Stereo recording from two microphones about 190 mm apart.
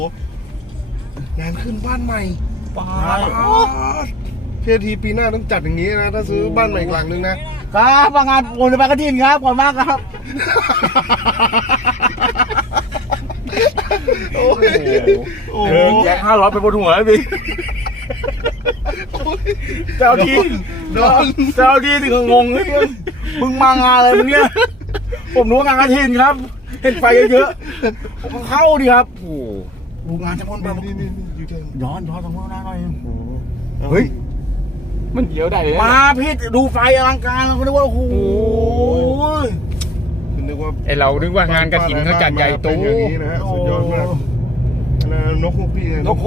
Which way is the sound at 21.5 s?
5° right (ahead or behind).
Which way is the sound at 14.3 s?
50° left (ahead or behind).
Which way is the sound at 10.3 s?
55° left (ahead or behind).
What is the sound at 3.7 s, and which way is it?
Speech, 50° left (ahead or behind).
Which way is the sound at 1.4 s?
50° left (ahead or behind).